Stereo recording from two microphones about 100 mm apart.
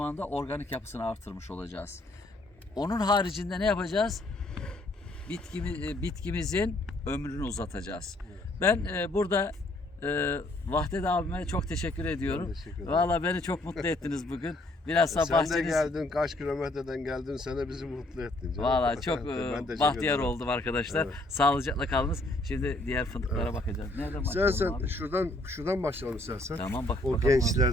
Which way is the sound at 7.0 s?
35° left (ahead or behind).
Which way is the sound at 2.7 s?
45° left (ahead or behind).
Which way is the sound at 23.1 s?
5° left (ahead or behind).